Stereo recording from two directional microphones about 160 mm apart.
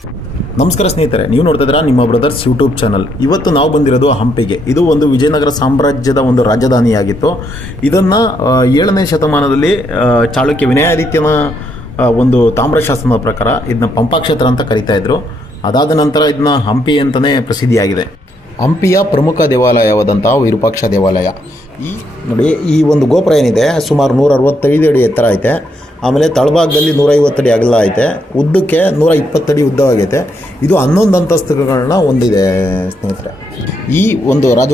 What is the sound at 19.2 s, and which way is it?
A man's voice, 20° left (ahead or behind).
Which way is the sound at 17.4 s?
25° left (ahead or behind).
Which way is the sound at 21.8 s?
15° left (ahead or behind).